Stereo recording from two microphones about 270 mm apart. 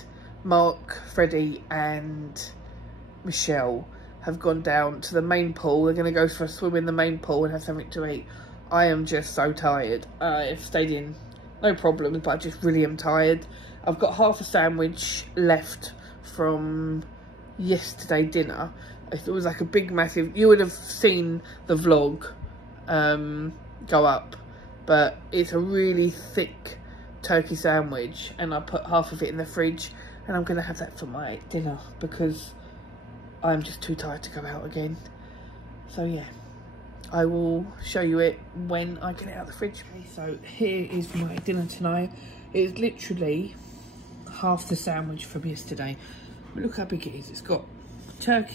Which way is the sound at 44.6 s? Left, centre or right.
Centre.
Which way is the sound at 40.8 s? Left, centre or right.
Centre.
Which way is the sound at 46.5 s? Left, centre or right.
Centre.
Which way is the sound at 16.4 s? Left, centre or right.
Centre.